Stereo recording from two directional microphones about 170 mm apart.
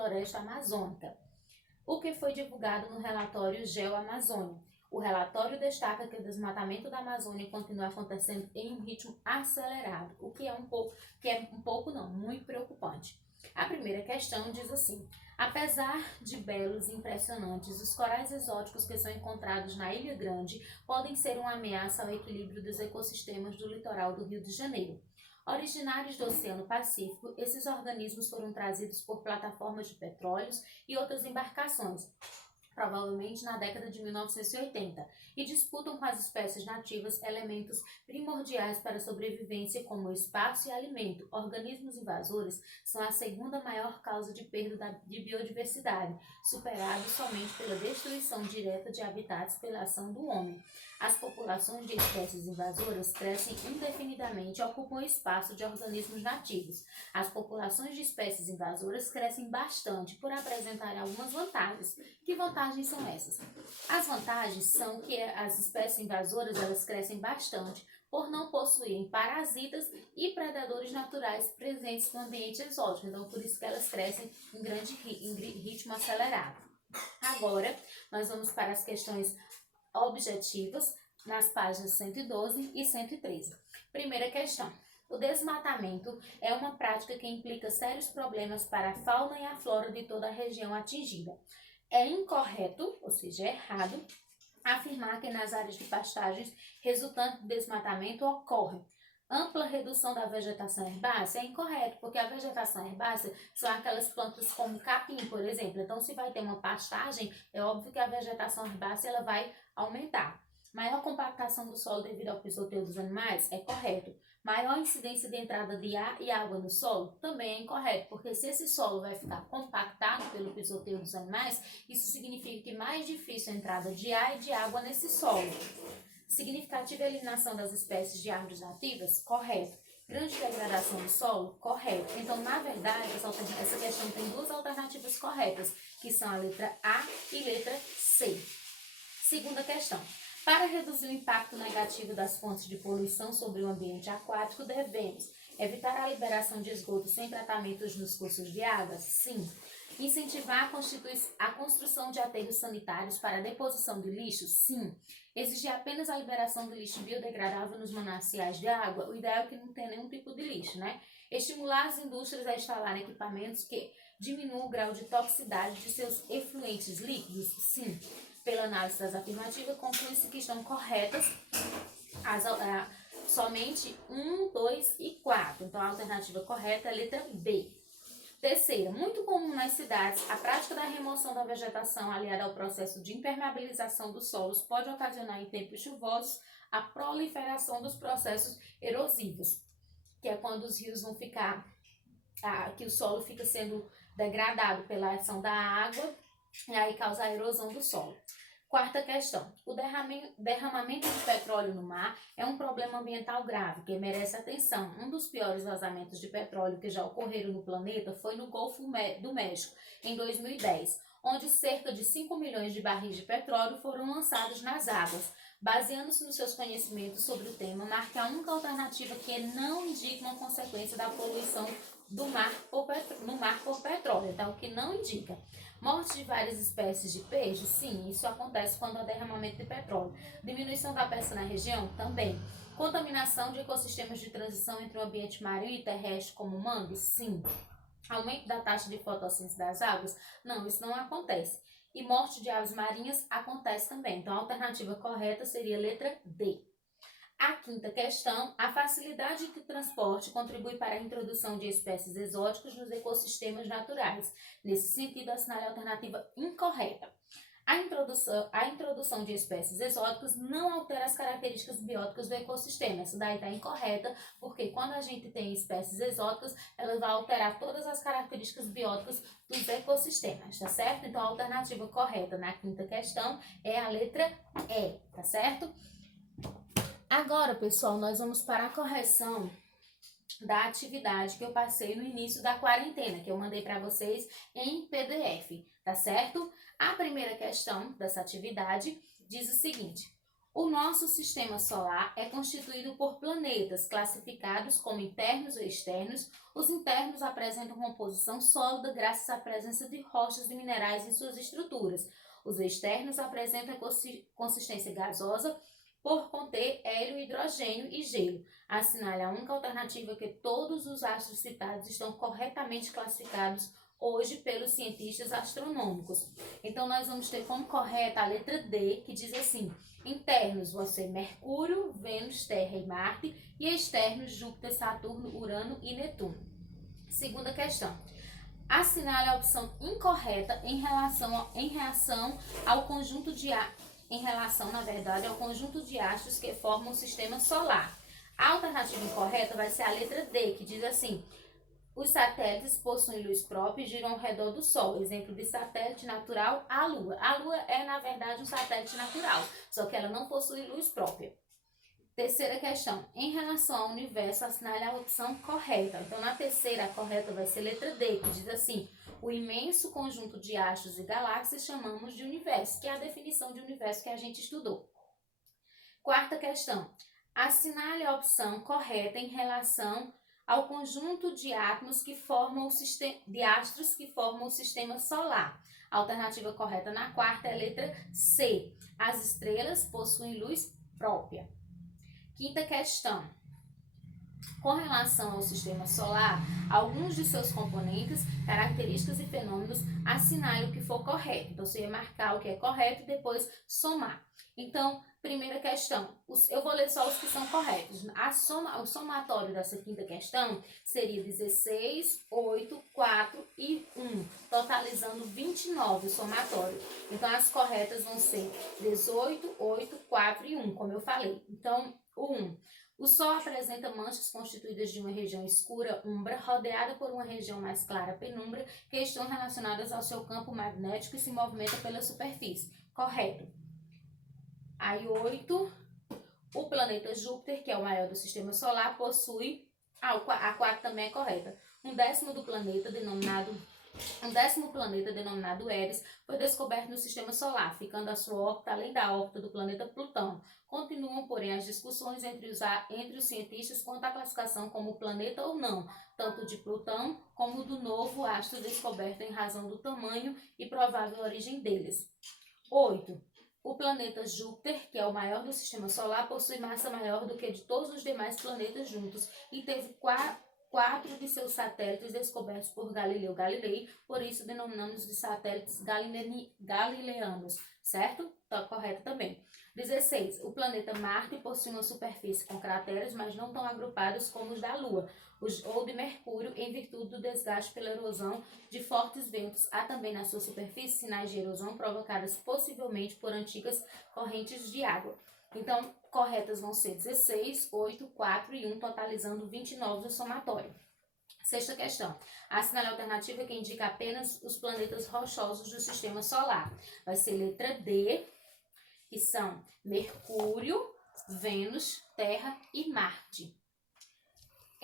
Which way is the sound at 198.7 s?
15° right (ahead or behind).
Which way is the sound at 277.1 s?
30° right (ahead or behind).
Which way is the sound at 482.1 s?
15° right (ahead or behind).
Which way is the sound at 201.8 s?
15° right (ahead or behind).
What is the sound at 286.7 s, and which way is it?
A woman's voice, 15° right (ahead or behind).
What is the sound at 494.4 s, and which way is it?
A woman's voice, 15° right (ahead or behind).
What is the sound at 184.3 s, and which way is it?
A woman's voice, 20° right (ahead or behind).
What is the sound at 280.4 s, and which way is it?
A woman's voice, 15° right (ahead or behind).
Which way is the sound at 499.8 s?
15° right (ahead or behind).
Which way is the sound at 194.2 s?
15° right (ahead or behind).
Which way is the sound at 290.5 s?
15° right (ahead or behind).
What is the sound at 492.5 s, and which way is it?
A woman's voice, 15° right (ahead or behind).